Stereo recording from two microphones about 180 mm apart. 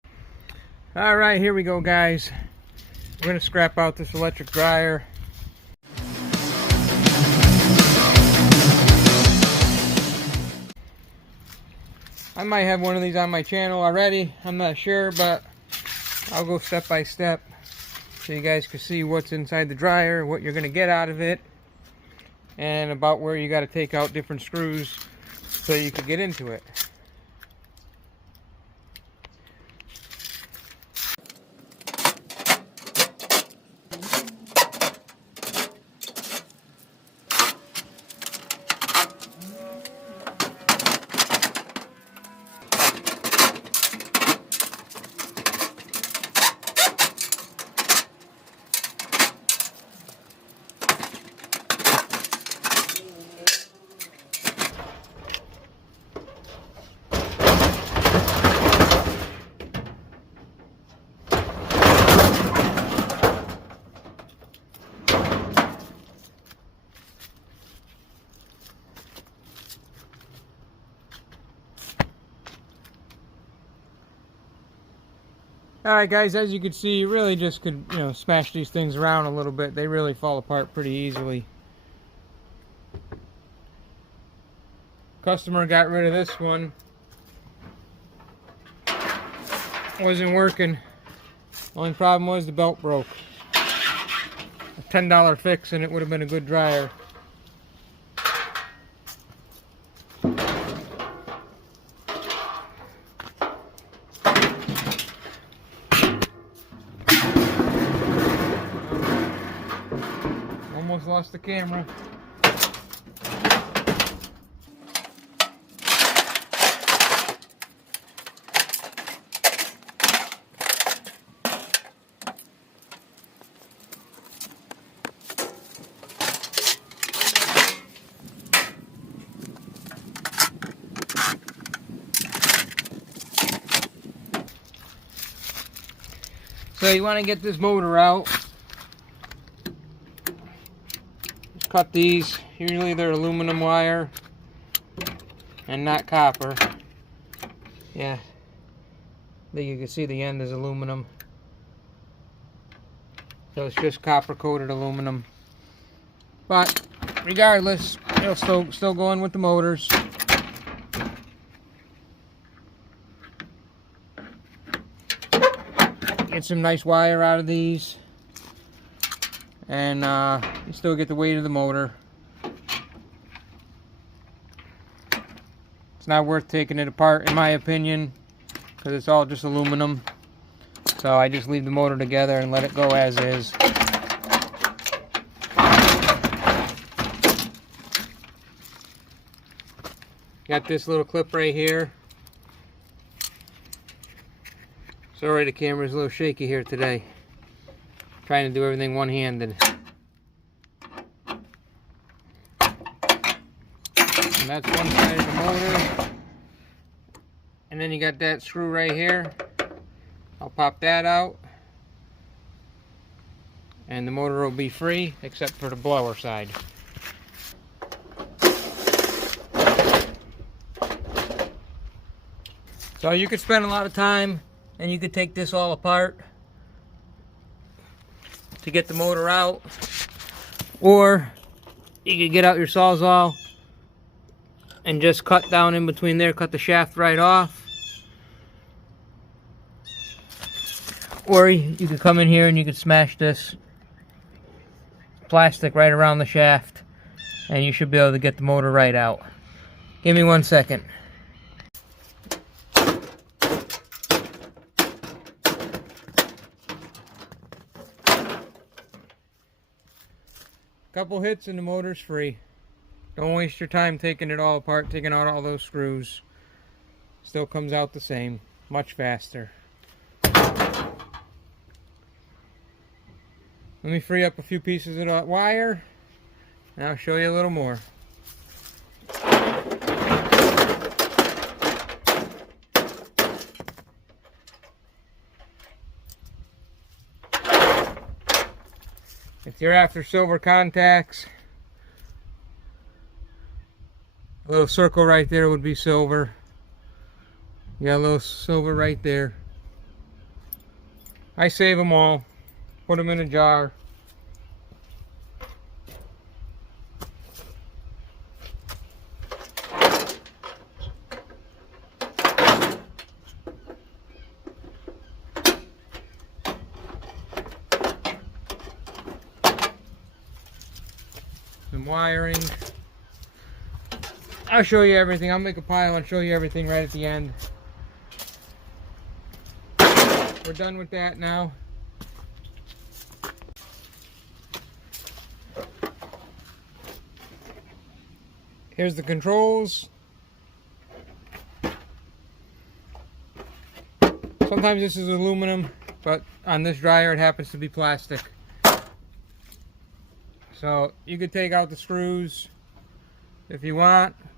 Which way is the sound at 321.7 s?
90° right.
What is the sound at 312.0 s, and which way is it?
Door, 10° right (ahead or behind).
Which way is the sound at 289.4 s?
90° right.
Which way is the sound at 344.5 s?
45° right (ahead or behind).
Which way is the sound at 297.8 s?
85° right.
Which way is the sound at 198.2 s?
5° right (ahead or behind).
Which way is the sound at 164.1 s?
20° right (ahead or behind).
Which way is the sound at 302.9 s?
75° right (ahead or behind).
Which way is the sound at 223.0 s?
10° right (ahead or behind).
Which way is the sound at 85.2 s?
45° right (ahead or behind).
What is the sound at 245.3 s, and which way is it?
Speech, 20° right (ahead or behind).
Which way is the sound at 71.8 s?
10° right (ahead or behind).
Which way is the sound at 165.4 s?
20° right (ahead or behind).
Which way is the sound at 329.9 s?
5° right (ahead or behind).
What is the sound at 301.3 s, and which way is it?
Speech, 85° right.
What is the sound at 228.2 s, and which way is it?
Speech, 5° right (ahead or behind).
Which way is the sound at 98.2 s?
10° right (ahead or behind).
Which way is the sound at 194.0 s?
55° right (ahead or behind).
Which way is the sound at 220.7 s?
20° right (ahead or behind).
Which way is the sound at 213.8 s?
5° right (ahead or behind).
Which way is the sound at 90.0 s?
75° right (ahead or behind).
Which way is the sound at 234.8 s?
Centre (ahead or behind).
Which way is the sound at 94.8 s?
55° right (ahead or behind).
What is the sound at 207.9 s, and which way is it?
Speech, centre (ahead or behind).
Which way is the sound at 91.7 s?
35° right (ahead or behind).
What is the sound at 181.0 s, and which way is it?
Speech, 15° right (ahead or behind).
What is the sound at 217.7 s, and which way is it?
Sewing machine, 20° right (ahead or behind).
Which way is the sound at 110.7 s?
90° right.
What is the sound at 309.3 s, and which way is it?
Door, 5° right (ahead or behind).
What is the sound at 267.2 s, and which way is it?
Speech, 45° right (ahead or behind).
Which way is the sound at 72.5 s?
5° left (ahead or behind).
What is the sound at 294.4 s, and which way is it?
Speech, 80° right.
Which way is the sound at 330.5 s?
70° right (ahead or behind).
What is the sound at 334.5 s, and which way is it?
Vehicle, 25° right (ahead or behind).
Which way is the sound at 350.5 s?
85° right.